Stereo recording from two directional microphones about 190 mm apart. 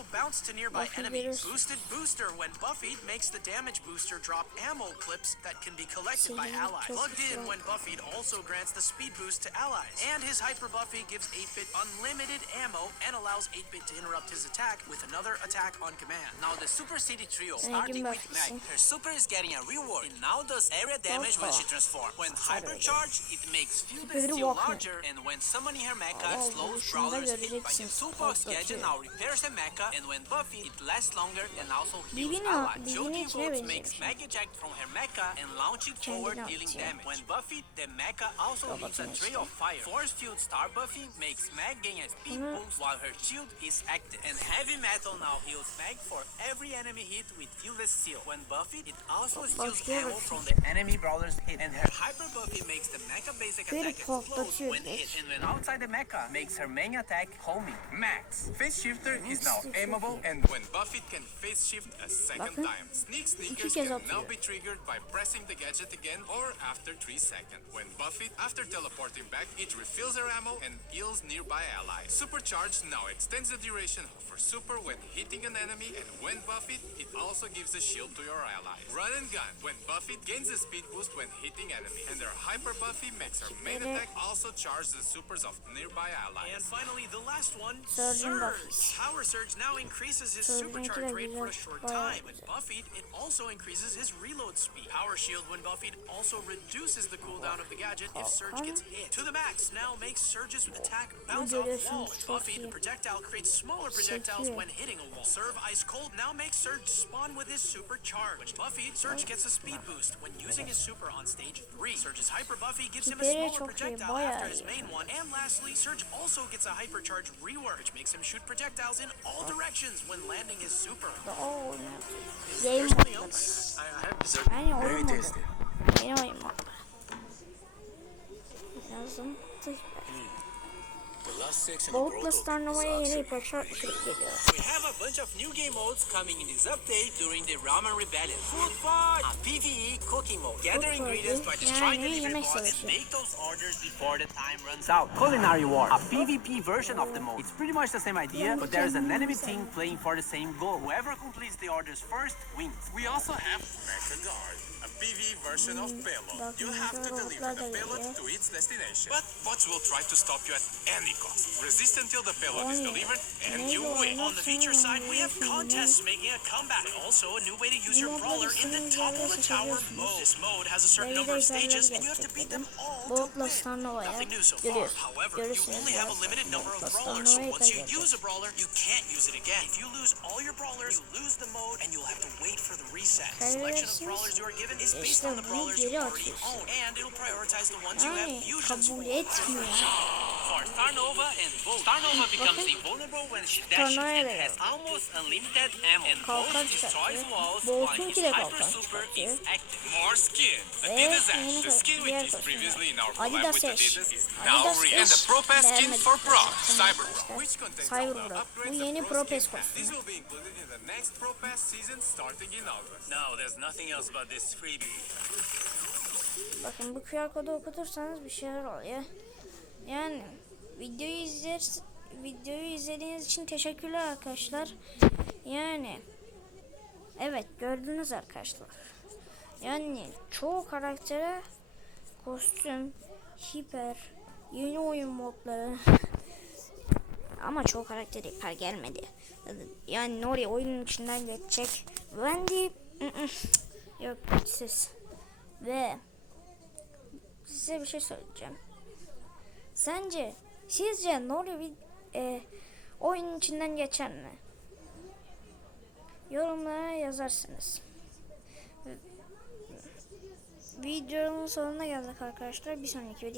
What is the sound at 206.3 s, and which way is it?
Speech, 40° left (ahead or behind).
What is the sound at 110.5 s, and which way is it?
Speech, 55° left (ahead or behind).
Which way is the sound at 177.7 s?
45° left (ahead or behind).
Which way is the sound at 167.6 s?
50° left (ahead or behind).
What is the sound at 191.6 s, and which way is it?
Speech, 45° left (ahead or behind).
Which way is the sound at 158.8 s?
45° left (ahead or behind).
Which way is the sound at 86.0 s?
45° left (ahead or behind).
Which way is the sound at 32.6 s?
25° left (ahead or behind).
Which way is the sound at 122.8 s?
50° left (ahead or behind).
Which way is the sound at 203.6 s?
10° right (ahead or behind).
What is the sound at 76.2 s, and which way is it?
Speech, 45° left (ahead or behind).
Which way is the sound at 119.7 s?
50° left (ahead or behind).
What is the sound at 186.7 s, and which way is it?
Speech, 45° left (ahead or behind).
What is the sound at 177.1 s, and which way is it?
Speech, 25° left (ahead or behind).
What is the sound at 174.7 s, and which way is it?
Speech, 50° left (ahead or behind).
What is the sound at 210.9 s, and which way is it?
Speech, 50° left (ahead or behind).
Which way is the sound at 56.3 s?
Centre (ahead or behind).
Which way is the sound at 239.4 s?
Centre (ahead or behind).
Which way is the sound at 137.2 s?
50° left (ahead or behind).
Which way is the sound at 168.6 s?
45° left (ahead or behind).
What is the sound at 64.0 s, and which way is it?
Speech, 45° left (ahead or behind).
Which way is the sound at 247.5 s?
5° right (ahead or behind).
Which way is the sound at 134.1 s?
25° left (ahead or behind).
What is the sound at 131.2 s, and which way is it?
Music, 25° left (ahead or behind).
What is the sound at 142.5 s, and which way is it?
Speech, 45° left (ahead or behind).